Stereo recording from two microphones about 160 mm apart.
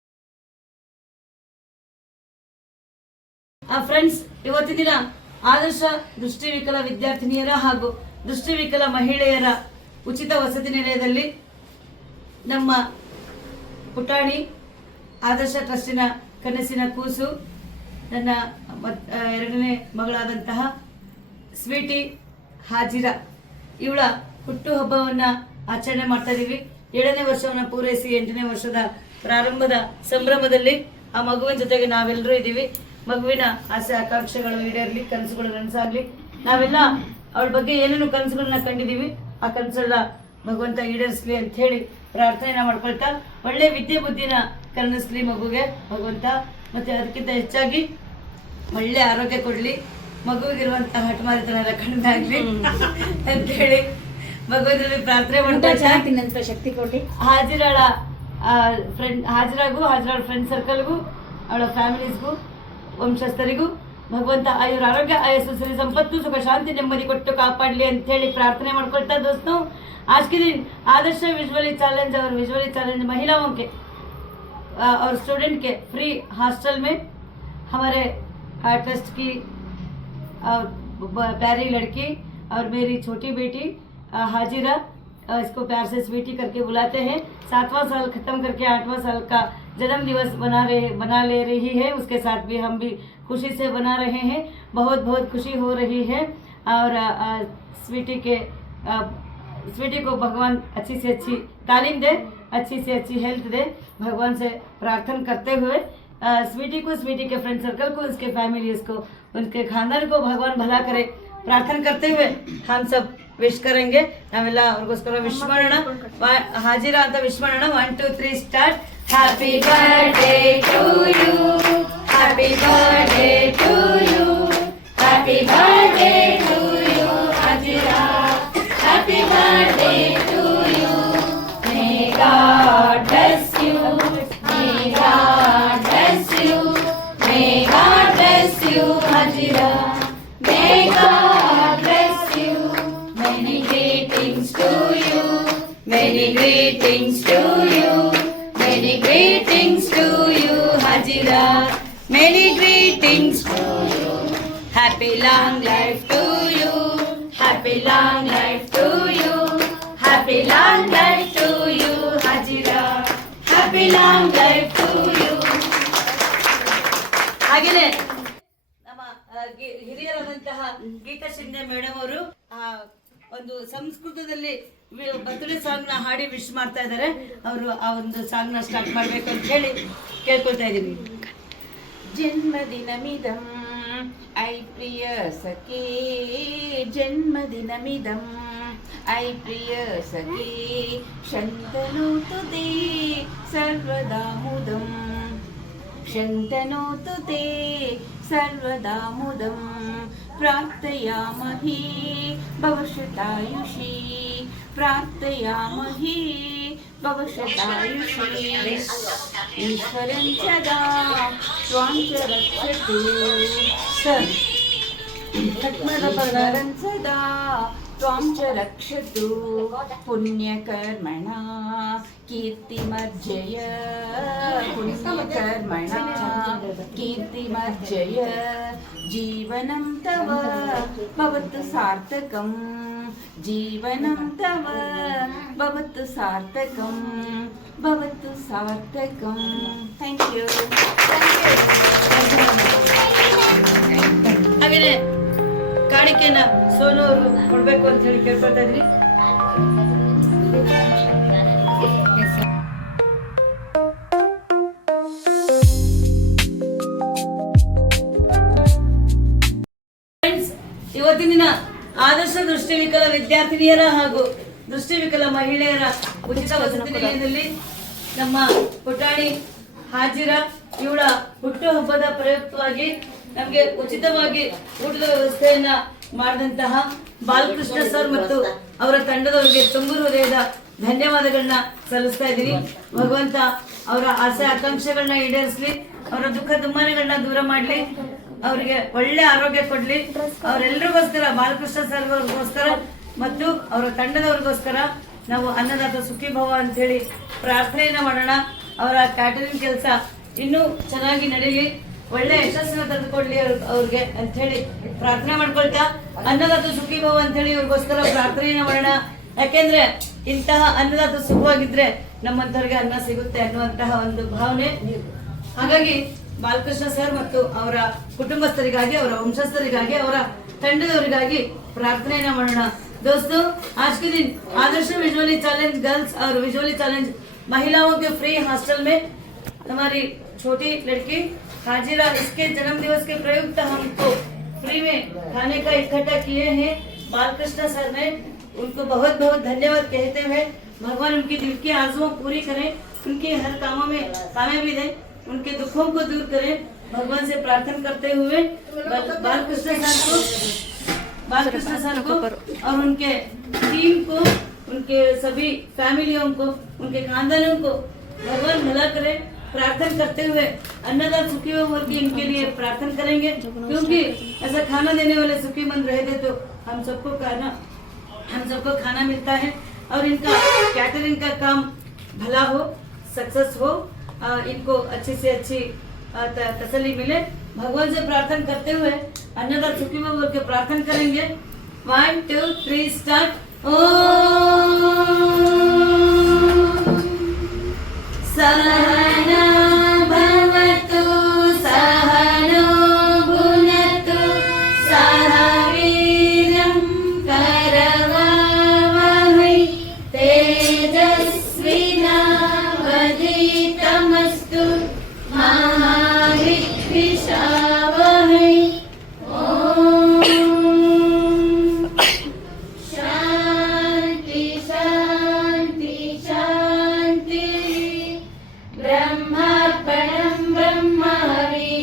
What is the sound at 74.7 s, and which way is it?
A woman's voice, 40° left (ahead or behind).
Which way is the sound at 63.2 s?
45° left (ahead or behind).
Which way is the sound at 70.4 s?
35° left (ahead or behind).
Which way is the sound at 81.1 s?
40° left (ahead or behind).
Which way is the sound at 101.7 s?
35° left (ahead or behind).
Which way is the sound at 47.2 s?
60° left (ahead or behind).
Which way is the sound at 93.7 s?
40° left (ahead or behind).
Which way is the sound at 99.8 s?
35° left (ahead or behind).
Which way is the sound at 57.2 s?
40° left (ahead or behind).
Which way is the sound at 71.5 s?
40° left (ahead or behind).